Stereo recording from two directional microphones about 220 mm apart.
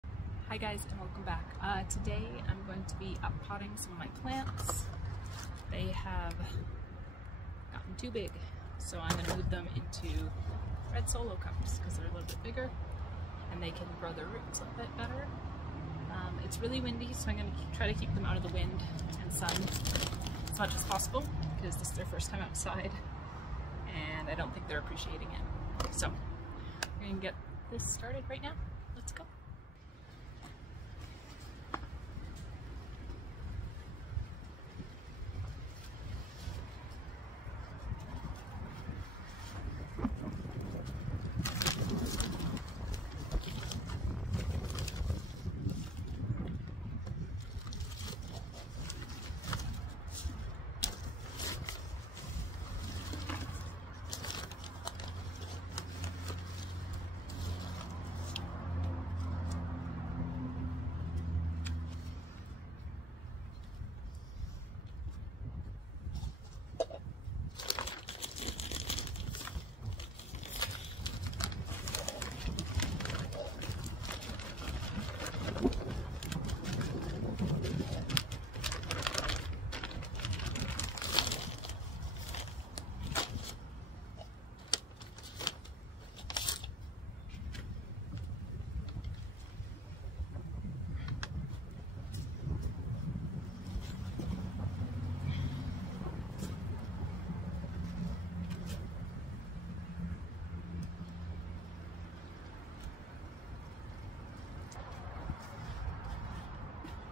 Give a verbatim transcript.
Hi guys and welcome back. Uh, today I'm going to be up potting some of my plants. They have gotten too big, so I'm going to move them into red solo cups because they're a little bit bigger and they can grow their roots a bit better. Um, it's really windy, so I'm going to try to keep them out of the wind and sun as much as possible because this is their first time outside and I don't think they're appreciating it. So we're going to get this started right now. Let's go.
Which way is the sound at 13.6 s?
5° left (ahead or behind).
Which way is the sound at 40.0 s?
Centre (ahead or behind).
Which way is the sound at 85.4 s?
20° left (ahead or behind).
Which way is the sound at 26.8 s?
5° left (ahead or behind).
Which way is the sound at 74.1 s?
5° left (ahead or behind).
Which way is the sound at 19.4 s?
20° left (ahead or behind).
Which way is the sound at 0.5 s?
5° left (ahead or behind).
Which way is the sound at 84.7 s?
20° left (ahead or behind).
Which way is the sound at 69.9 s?
30° left (ahead or behind).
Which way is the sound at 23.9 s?
Centre (ahead or behind).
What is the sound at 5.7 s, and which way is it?
Speech, centre (ahead or behind).